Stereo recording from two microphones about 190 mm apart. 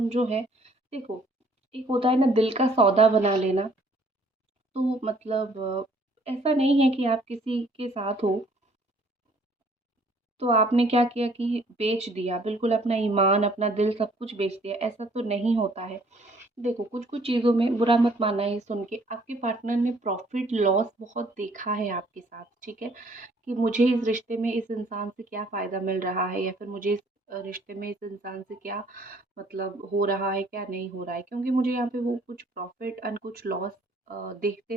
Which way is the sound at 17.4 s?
30° right (ahead or behind).